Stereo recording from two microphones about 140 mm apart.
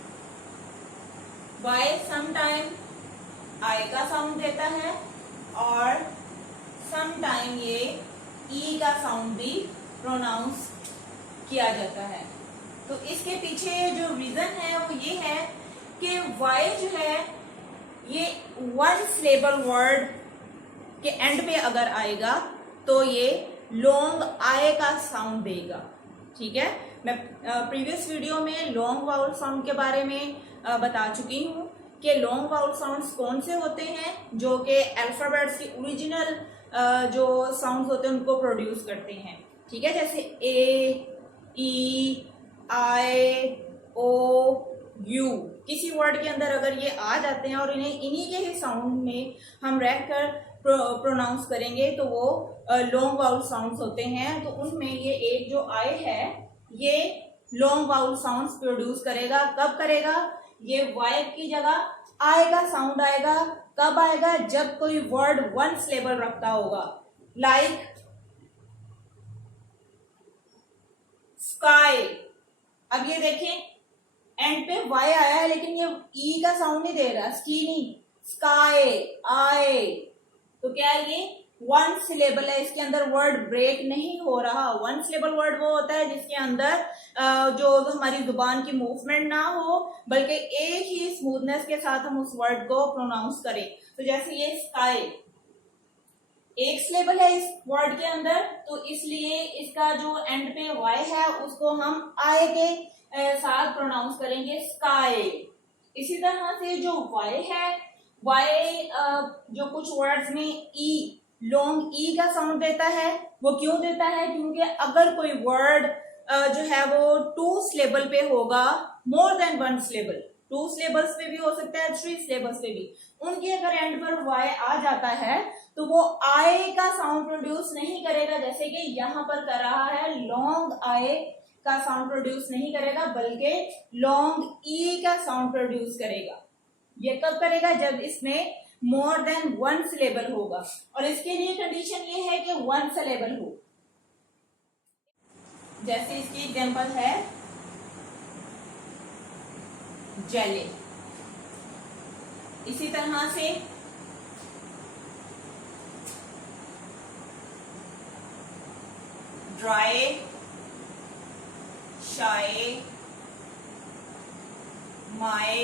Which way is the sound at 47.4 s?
Centre (ahead or behind).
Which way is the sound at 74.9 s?
25° right (ahead or behind).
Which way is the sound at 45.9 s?
5° left (ahead or behind).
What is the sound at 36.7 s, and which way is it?
A woman's voice, centre (ahead or behind).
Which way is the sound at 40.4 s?
15° right (ahead or behind).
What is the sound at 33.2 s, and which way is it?
A woman's voice, centre (ahead or behind).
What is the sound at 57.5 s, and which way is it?
A woman's voice, 15° right (ahead or behind).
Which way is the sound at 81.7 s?
20° right (ahead or behind).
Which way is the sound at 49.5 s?
Centre (ahead or behind).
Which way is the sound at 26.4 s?
Centre (ahead or behind).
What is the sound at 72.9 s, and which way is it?
A woman's voice, 25° right (ahead or behind).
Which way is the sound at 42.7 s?
5° right (ahead or behind).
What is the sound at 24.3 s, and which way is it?
A woman's voice, centre (ahead or behind).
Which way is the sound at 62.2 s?
25° right (ahead or behind).